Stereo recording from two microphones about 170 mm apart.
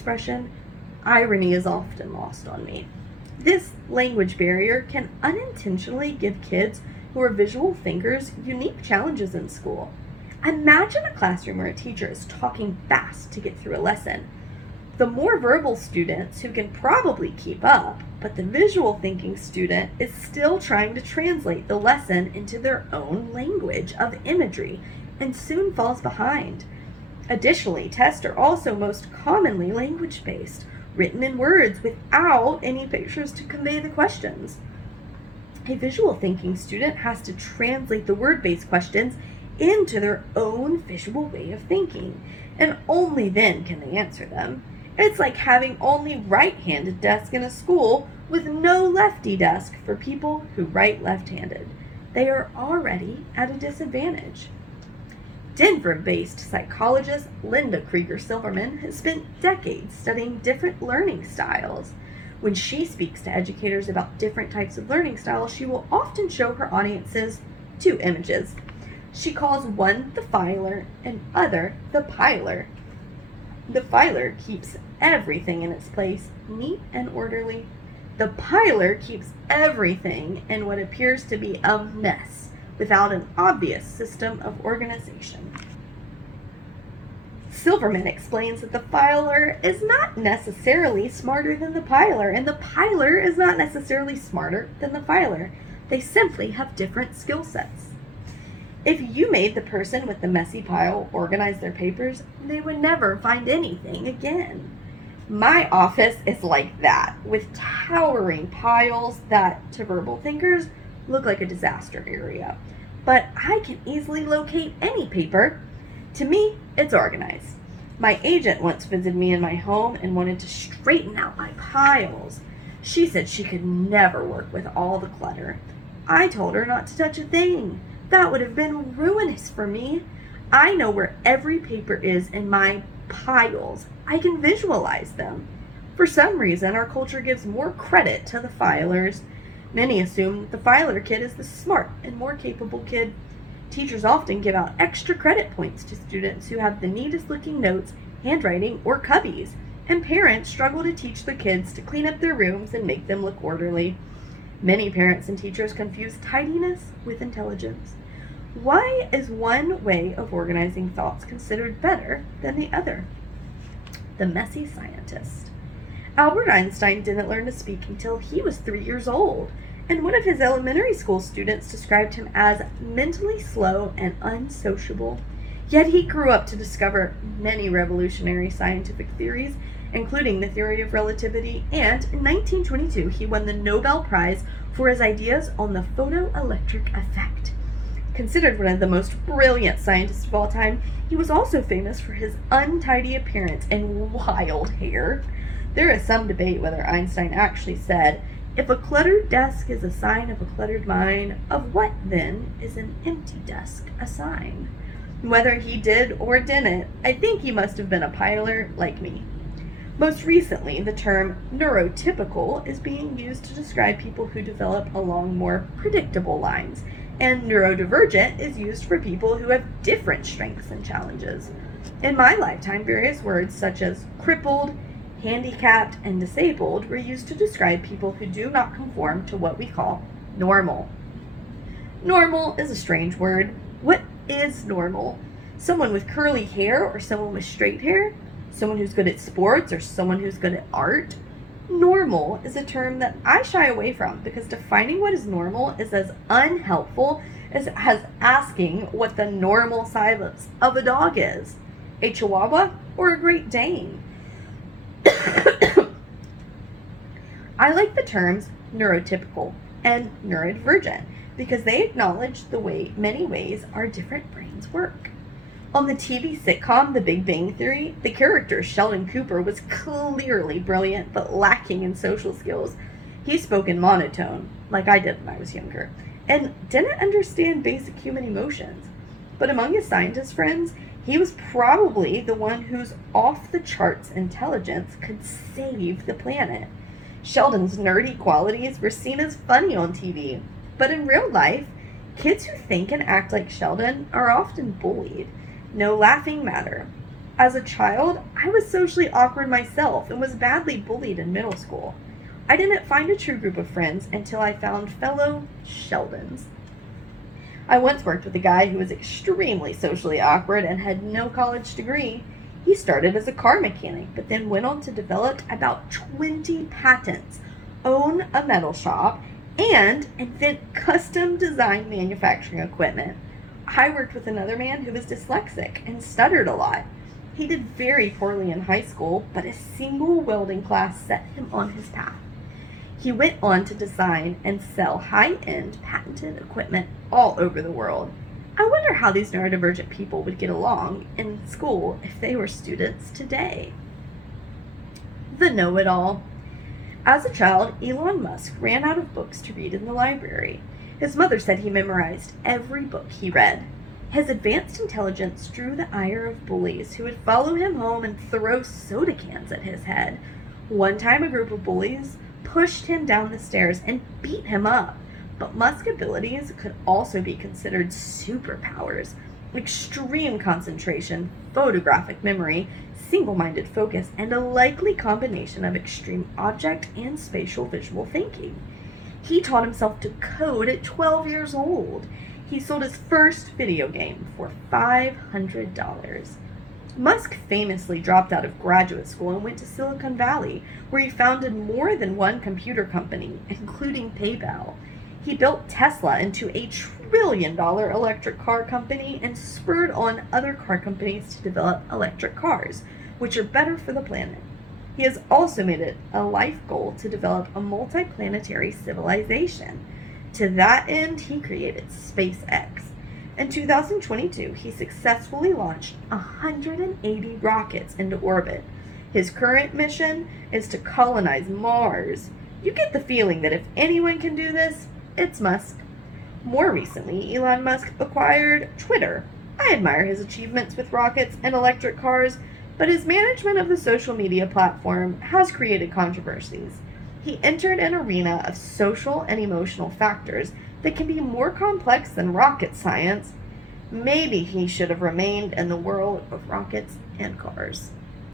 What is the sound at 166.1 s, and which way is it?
A woman's voice, 15° right (ahead or behind).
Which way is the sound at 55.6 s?
20° right (ahead or behind).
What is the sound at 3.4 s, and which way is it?
A woman's voice, 20° right (ahead or behind).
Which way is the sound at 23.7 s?
20° right (ahead or behind).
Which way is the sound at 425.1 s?
20° right (ahead or behind).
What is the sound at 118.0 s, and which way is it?
A woman's voice, 20° right (ahead or behind).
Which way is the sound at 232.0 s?
20° right (ahead or behind).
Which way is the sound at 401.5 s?
20° right (ahead or behind).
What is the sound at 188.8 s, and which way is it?
A woman's voice, 20° right (ahead or behind).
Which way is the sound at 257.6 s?
20° right (ahead or behind).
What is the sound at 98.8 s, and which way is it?
A woman's voice, 20° right (ahead or behind).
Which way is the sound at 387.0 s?
20° right (ahead or behind).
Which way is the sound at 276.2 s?
20° right (ahead or behind).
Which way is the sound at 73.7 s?
20° right (ahead or behind).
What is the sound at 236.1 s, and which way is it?
A woman's voice, 20° right (ahead or behind).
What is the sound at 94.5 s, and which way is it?
A woman's voice, 20° right (ahead or behind).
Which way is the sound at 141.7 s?
20° right (ahead or behind).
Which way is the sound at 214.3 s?
15° right (ahead or behind).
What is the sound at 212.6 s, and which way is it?
A woman's voice, 15° right (ahead or behind).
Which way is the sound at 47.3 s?
20° right (ahead or behind).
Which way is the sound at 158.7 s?
20° right (ahead or behind).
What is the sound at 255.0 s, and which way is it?
Cough, 20° right (ahead or behind).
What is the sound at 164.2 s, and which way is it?
A woman's voice, 20° right (ahead or behind).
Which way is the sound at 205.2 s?
20° right (ahead or behind).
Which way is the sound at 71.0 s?
20° right (ahead or behind).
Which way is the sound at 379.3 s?
20° right (ahead or behind).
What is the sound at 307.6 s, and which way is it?
A woman's voice, 15° right (ahead or behind).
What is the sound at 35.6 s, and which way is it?
A woman's voice, 20° right (ahead or behind).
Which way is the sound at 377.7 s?
20° right (ahead or behind).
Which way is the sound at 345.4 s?
20° right (ahead or behind).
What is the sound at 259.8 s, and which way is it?
A woman's voice, 20° right (ahead or behind).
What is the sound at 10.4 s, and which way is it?
A woman's voice, 20° right (ahead or behind).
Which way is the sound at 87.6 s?
20° right (ahead or behind).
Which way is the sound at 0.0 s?
20° right (ahead or behind).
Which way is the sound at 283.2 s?
15° right (ahead or behind).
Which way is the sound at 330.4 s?
15° right (ahead or behind).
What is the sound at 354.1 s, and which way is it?
A woman's voice, 20° right (ahead or behind).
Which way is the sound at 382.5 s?
20° right (ahead or behind).